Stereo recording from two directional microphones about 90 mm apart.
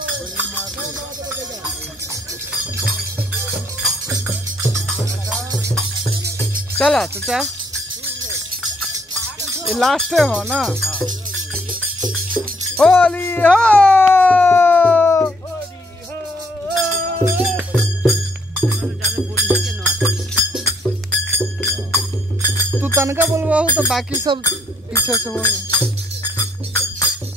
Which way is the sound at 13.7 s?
15° left (ahead or behind).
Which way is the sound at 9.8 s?
5° left (ahead or behind).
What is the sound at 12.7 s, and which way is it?
Speech, 15° left (ahead or behind).